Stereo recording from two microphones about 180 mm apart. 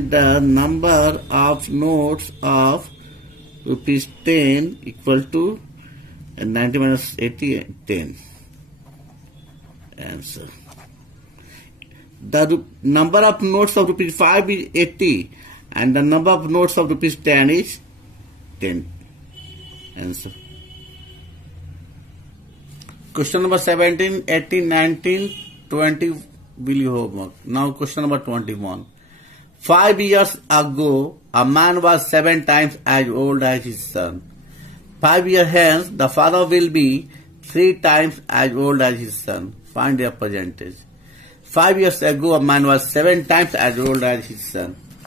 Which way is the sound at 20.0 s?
45° right (ahead or behind).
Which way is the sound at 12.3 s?
50° right (ahead or behind).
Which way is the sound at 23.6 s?
40° right (ahead or behind).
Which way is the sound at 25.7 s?
40° right (ahead or behind).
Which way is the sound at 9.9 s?
55° right (ahead or behind).